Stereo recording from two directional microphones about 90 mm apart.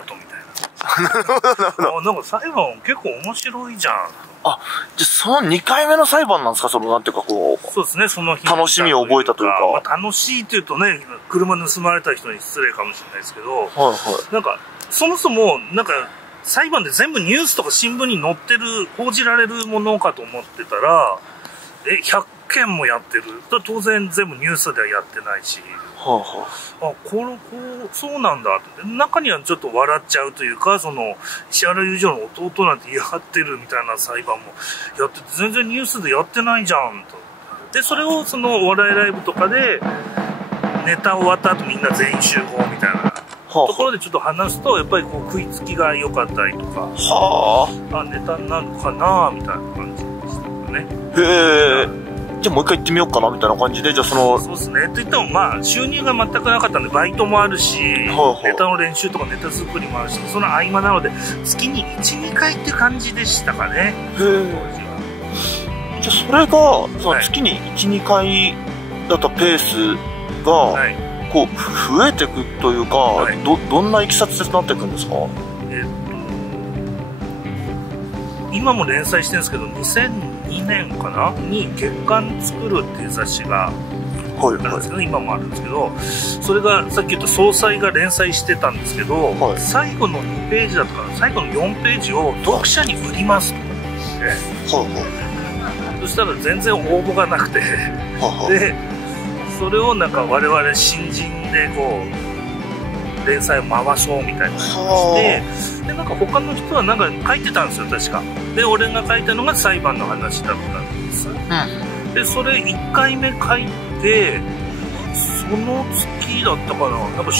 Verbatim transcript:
とみたいな。なんか裁判結構面白いじゃん。あ、じゃそのにかいめの裁判なんですか？その、なんていうかこう。そうですね、その日。楽しみを覚えたというか。まあ、楽しいというとね、車盗まれた人に失礼かもしれないですけど、はいはい。なんか、そもそも、なんか、裁判で全部ニュースとか新聞に載ってる、報じられるものかと思ってたら、え、ひゃっけんもやってる。当然全部ニュースではやってないし。はあはあ、あ、これ、こう、そうなんだって。中にはちょっと笑っちゃうというか、その、石原裕次郎の弟なんて言い張ってるみたいな裁判もやってて、全然ニュースでやってないじゃん、と。で、それをその、お笑いライブとかで、ネタ終わった後みんな全員集合みたいな。ところでちょっと話すと、やっぱりこう食いつきが良かったりとか、はあ、あ、ネタになるかなみたいな感じでしたね。へえ。じゃあもう一回行ってみようかなみたいな感じで、じゃあその。そうですね。といってもまあ、収入が全くなかったんで、バイトもあるし、はあ、ネタの練習とかネタ作りもあるし、その合間なので、月にいち、にかいって感じでしたかね。へえ。じゃあそれが、その月にいち、にかいだったペースが、はい、こう増えていくというか、はい、どどんないきさつでなっていくんですか？えっと今も連載してるんですけど、にせんにねんかなに月刊作るっていう雑誌があるんですけど、はいはい、今もあるんですけど、それがさっき言った総裁が連載してたんですけど、はい、最後のにページだとか最後のよんページを読者に売りますとか言って、はいはい、そしたら全然応募がなくて、はいはい、でそれをなんか我々新人でこう連載を回そうみたいな感じで、でなんか他の人はなんか書いてたんですよ確か。で俺が書いたのが裁判の話だったんです、うん、でそれいっかいめ書いてその月だったかな、なんか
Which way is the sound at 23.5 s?
25° right (ahead or behind).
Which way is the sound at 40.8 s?
20° right (ahead or behind).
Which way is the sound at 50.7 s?
20° right (ahead or behind).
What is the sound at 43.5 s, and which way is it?
Speech, 20° right (ahead or behind).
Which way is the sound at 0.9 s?
20° right (ahead or behind).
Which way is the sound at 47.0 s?
15° right (ahead or behind).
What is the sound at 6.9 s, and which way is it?
Speech, 15° right (ahead or behind).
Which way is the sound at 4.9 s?
Centre (ahead or behind).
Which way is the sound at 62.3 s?
15° right (ahead or behind).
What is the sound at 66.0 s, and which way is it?
Speech, 20° right (ahead or behind).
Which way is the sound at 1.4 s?
5° right (ahead or behind).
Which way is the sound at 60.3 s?
20° right (ahead or behind).